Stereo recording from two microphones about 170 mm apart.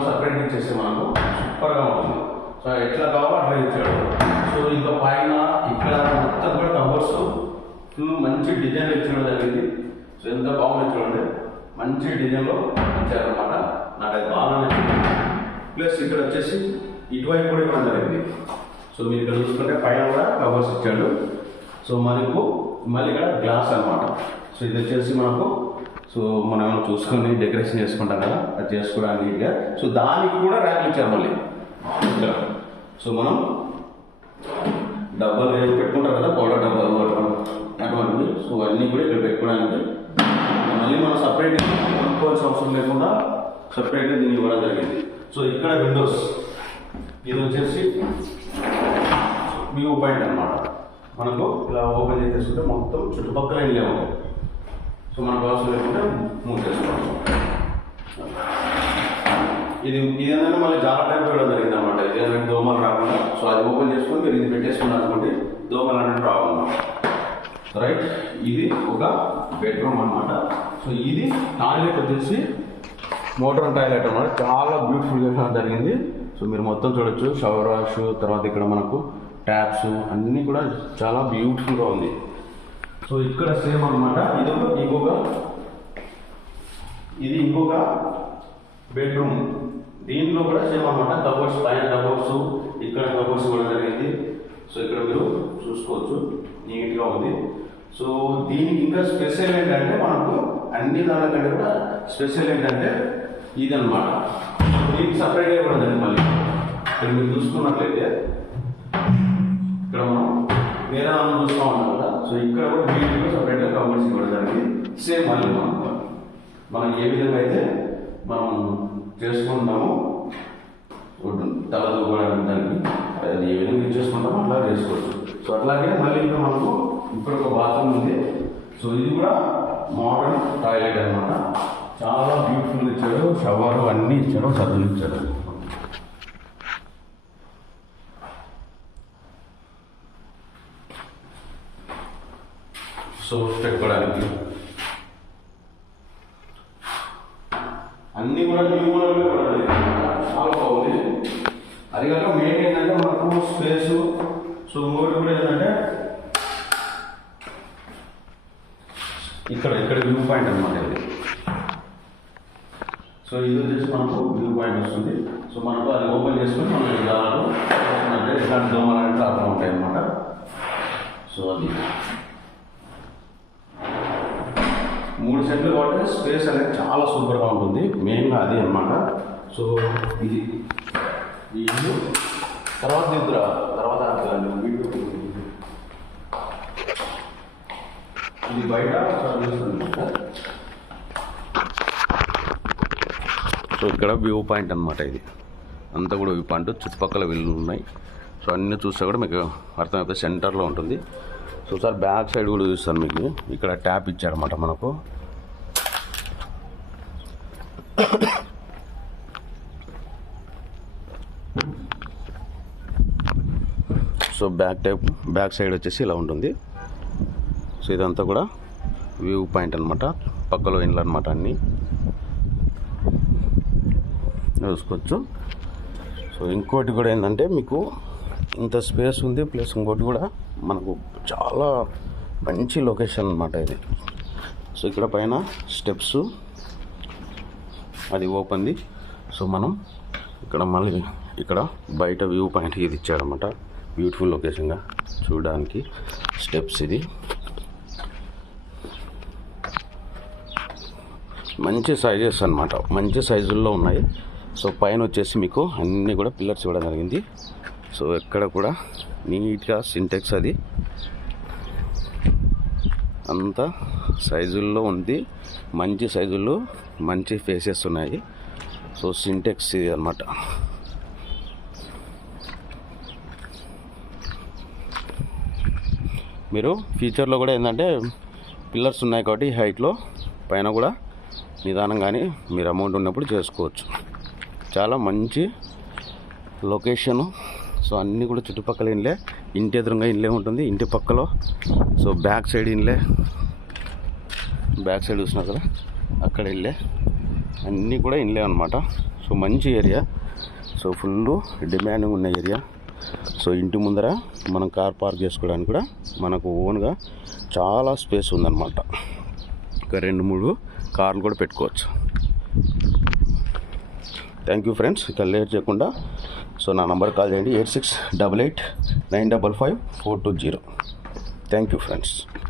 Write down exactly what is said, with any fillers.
Separate చేస్తే మనకు సూపర్గా ఉంటుంది. సో ఎట్లా కావాలో అట్లా ఇచ్చాడు. సో ఇంకా పైన ఇక్కడ మొత్తం కూడా కవర్స్ ఫుల్ మంచి డిజైన్ ఇచ్చడం జరిగింది. సో ఎంత బాగుంది చూడండి, మంచి డిజైన్లో ఇచ్చారనమాట. నాకైతే బాగా నచ్చింది. ప్లస్ ఇక్కడ వచ్చేసి ఇటువైపు కూడా ఇవ్వడం జరిగింది. సో మీరు ఇక్కడ చూసుకుంటే పైన కూడా కవర్స్ ఇచ్చాడు. సో మనకు మళ్ళీ ఇక్కడ గ్లాస్ అనమాట. సో ఇది వచ్చేసి మనకు సో మనం ఏమైనా చూసుకొని డెకరేషన్ చేసుకుంటాం కదా, అది చేసుకోవడానికి నీట్గా. సో దానికి కూడా ర్యాక్ ఇచ్చారు మళ్ళీ ఇక్కడ. సో మనం డబ్బాలు పెట్టుకుంటాం కదా, పౌడర్ డబ్బాలు అటువంటివి. సో అన్నీ కూడా ఇక్కడ పెట్టుకోవడానికి మళ్ళీ మనం సపరేట్గా కొనుక్కోవాల్సిన అవసరం లేకుండా సపరేట్గా దీన్ని ఇవ్వడం జరిగింది. సో ఇక్కడ విండోస్ ఇది వచ్చేసి వ్యూ పాయింట్ అనమాట. మనకు ఇలా ఓపెన్ చేసేసుకుంటే మొత్తం చుట్టుపక్కల ఇల్లే ఉంటాయి. సో మనకు అవసరం లేకుంటే మూవ్ చేసుకోవాలి. ఇది ఇది ఏంటంటే మళ్ళీ చాలా టైం పెట్టడం జరిగింది అనమాట. ఇది ఏంటంటే దోమలు రాకుండా. సో అది ఓపెన్ చేసుకొని మీరు ఇది పెట్టేసుకున్నారు అనుకోండి, దోమలు అనేది రావాలన్నమాట. రైట్, ఇది ఒక బెడ్రూమ్ అనమాట. సో ఇది టాయిలెట్ వచ్చేసి మోడర్న్ టాయిలెట్ అనమాట. చాలా బ్యూటిఫుల్గా జరిగింది. సో మీరు మొత్తం చూడొచ్చు, షవర్ వాష్, తర్వాత ఇక్కడ మనకు ట్యాప్స్ అన్నీ కూడా చాలా బ్యూటిఫుల్గా ఉంది. సో ఇక్కడ సేమ్ అనమాట. ఇది ఒక ఇంకొక ఇది ఇంకొక బెడ్రూమ్. దీంట్లో కూడా సేమ్ అనమాట. కబోర్డ్స్, పైన కబోర్డ్స్, ఇక్కడ కబోర్డ్స్ కూడా జరిగింది. సో ఇక్కడ మీరు చూసుకోవచ్చు, నీట్గా ఉంది. సో దీనికి ఇంకా స్పెషల్ ఏంటంటే మనకు అన్ని దానికంటే కూడా స్పెషల్ ఏంటంటే ఇదన్నమాట. దీనికి సపరేట్గా ఇవ్వడం జరిగింది. మళ్ళీ ఇక్కడ మీరు చూసుకున్నట్లయితే ఇక్కడ మనం వేరే దాన్ని చూస్తూ ఉంటాం కదా. సో ఇక్కడ కూడా వీటిలో సపరేట్గా కబోర్డ్స్ ఇవ్వడం జరిగింది. సేమ్ మళ్ళీ మనం మనం ఏ విధంగా అయితే మనం చేసుకుంటామో తల దూకోవడానికి దానికి అది ఏ విధంగా చేసుకుంటామో అట్లా చేసుకోవచ్చు. సో అట్లాగే మళ్ళీ ఇంకా మనకు ఇక్కడ ఒక బాత్రూమ్ ఉంది. సో ఇది కూడా మోడర్న్ టాయిలెట్ అనమాట. చాలా బ్యూటిఫుల్ ఇచ్చాడు. షవర్ అన్నీ ఇచ్చాడు, సర్దులు ఇచ్చాడు. సో పెట్టుకోవడానికి అన్నీ కూడా న్యూ మోడల్ కూడా చాలా బాగుంది. అది కాక మెయిన్ ఏంటంటే మనకు స్పేసు. సో ఇంకోటి కూడా ఏంటంటే ఇక్కడ ఇక్కడ వ్యూ పాయింట్ అనమాట ఇది. సో ఇది వచ్చేసి మనకు వ్యూ పాయింట్ వస్తుంది. సో మనకు అది ఓపెన్ చేసుకుని మనం దాదాపు అంటే ఇట్లాంటి దోమలు అంటే అర్థం ఉంటాయి అన్నమాట. సో అది మూడు సెంట్లు కాబట్టి స్పేస్ అనేది చాలా సూపర్గా ఉంటుంది. మెయిన్గా అది అన్నమాట. సో ఇది ఈ ఇల్లు తర్వాత నిద్ర తర్వాత ఇది బయట అనమాట. సో ఇక్కడ వ్యూ పాయింట్ అనమాట. ఇది అంతా కూడా వ్యూ పాయింట్, చుట్టుపక్కల విల్లు ఉన్నాయి. సో అన్నీ చూస్తే కూడా మీకు అర్థమైపోతే సెంటర్లో ఉంటుంది. సో సార్ బ్యాక్ సైడ్ కూడా చూస్తాను మీకు. ఇక్కడ ట్యాప్ ఇచ్చారన్నమాట మనకు. So back type back side వచ్చేసి ఇలా ఉంటుంది. సో ఇదంతా కూడా వ్యూ పాయింట్ అనమాట. పక్కలో ఇండ్లు అనమాట అన్నీ చూసుకోవచ్చు. సో ఇంకోటి కూడా ఏంటంటే మీకు ఇంత స్పేస్ ఉంది, ప్లస్ ఇంకోటి కూడా మనకు చాలా మంచి లొకేషన్ అనమాట ఇది. సో ఇక్కడ పైన స్టెప్స్ అది ఓపెన్ది. సో మనం ఇక్కడ మళ్ళీ ఇక్కడ బయట వ్యూ పాయింట్ ఇది ఇచ్చాడనమాట. బ్యూటిఫుల్ లొకేషన్గా చూడడానికి స్టెప్స్ ఇది మంచి సైజెస్ అనమాట, మంచి సైజుల్లో ఉన్నాయి. సో పైన వచ్చేసి మీకు అన్నీ కూడా పిల్లర్స్ ఇవ్వడం జరిగింది. సో ఎక్కడ కూడా నీట్గా సింటెక్స్ అది అంతా సైజుల్లో ఉంది. మంచి సైజుల్లో మంచి ఫేసెస్ ఉన్నాయి. సో సింటెక్స్ ఇది అనమాట. మీరు ఫ్యూచర్లో కూడా ఏంటంటే పిల్లర్స్ ఉన్నాయి కాబట్టి హైట్లో పైన కూడా నిదానంగానే మీరు అమౌంట్ ఉన్నప్పుడు చేసుకోవచ్చు. చాలా మంచి లొకేషను. సో అన్నీ కూడా చుట్టుపక్కల ఇండ్లే, ఇంటి ఎదురుగా ఇండ్లే ఉంటుంది, ఇంటి పక్కలో. So back side ఇండ్లే, back side చూసినా కదా అక్కడ ఇల్లే, అన్నీ కూడా ఇండ్లే అనమాట. సో మంచి ఏరియా. సో ఫుల్ డిమాండింగ్ ఉన్న ఏరియా. సో ఇంటి ముందర మనం కార్ పార్క్ చేసుకోవడానికి కూడా మనకు ఓన్గా చాలా స్పేస్ ఉందన్నమాట. ఒక రెండు మూడు కార్లు కూడా పెట్టుకోవచ్చు. Thank you friends. ఇక లేట్ చేయకుండా సో నా నంబర్ కాల్ చేయండి, eight six double eight nine double five four two zero. Thank you friends.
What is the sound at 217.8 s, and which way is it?
Speech, 35° right (ahead or behind).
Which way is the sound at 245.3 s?
25° right (ahead or behind).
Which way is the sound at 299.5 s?
45° right (ahead or behind).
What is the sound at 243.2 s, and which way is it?
Speech, 15° right (ahead or behind).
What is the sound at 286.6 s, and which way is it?
Speech, 40° right (ahead or behind).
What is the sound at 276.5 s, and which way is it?
Speech, 35° right (ahead or behind).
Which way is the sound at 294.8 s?
50° right (ahead or behind).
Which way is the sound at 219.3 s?
50° right (ahead or behind).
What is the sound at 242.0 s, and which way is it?
Speech, 30° right (ahead or behind).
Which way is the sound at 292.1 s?
45° right (ahead or behind).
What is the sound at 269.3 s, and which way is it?
Speech, 35° right (ahead or behind).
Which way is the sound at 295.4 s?
35° right (ahead or behind).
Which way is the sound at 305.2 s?
45° right (ahead or behind).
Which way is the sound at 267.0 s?
50° right (ahead or behind).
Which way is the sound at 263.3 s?
25° right (ahead or behind).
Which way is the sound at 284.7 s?
40° right (ahead or behind).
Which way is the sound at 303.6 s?
40° right (ahead or behind).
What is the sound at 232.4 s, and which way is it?
Speech, 15° right (ahead or behind).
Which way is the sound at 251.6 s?
30° right (ahead or behind).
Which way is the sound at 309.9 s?
55° right (ahead or behind).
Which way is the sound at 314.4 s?
40° right (ahead or behind).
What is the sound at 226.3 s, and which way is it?
Speech, 30° right (ahead or behind).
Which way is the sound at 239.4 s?
25° right (ahead or behind).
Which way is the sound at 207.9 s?
45° right (ahead or behind).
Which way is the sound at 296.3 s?
65° right (ahead or behind).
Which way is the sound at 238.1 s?
40° right (ahead or behind).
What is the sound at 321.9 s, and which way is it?
Speech, 25° right (ahead or behind).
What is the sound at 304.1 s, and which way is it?
Speech, 25° right (ahead or behind).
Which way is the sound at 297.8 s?
60° right (ahead or behind).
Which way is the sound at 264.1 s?
45° right (ahead or behind).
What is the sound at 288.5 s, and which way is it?
Speech, 30° right (ahead or behind).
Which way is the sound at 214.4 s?
25° right (ahead or behind).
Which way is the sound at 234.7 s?
40° right (ahead or behind).